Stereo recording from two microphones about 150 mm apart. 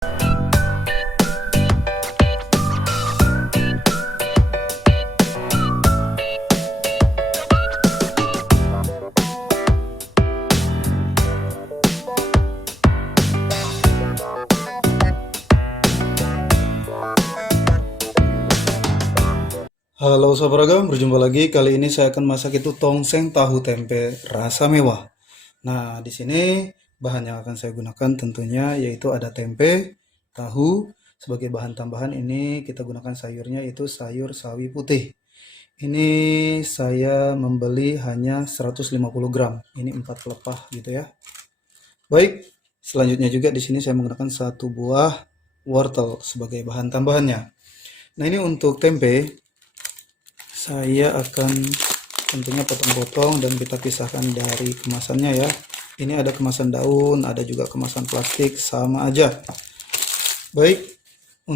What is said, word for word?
Halo Sobat Ragam, berjumpa lagi. Kali ini saya akan masak itu tongseng tahu tempe rasa mewah. Nah, di sini bahan yang akan saya gunakan tentunya yaitu ada tempe, tahu. Sebagai bahan tambahan ini kita gunakan sayurnya yaitu sayur sawi putih. Ini saya membeli hanya seratus lima puluh gram. Ini empat kelepah gitu ya. Baik, selanjutnya juga di sini saya menggunakan satu buah wortel sebagai bahan tambahannya. Nah, ini untuk tempe saya akan tentunya potong-potong dan kita pisahkan dari kemasannya ya. Ini ada kemasan daun, ada juga kemasan plastik, sama aja. Baik,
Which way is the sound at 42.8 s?
35° left (ahead or behind).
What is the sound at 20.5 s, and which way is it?
Speech, 45° left (ahead or behind).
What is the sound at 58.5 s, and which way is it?
Speech, 35° left (ahead or behind).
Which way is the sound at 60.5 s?
65° left (ahead or behind).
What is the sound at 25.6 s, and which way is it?
Mantra, 35° left (ahead or behind).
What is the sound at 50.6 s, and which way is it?
Speech, 45° left (ahead or behind).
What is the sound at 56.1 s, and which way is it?
Speech, 40° left (ahead or behind).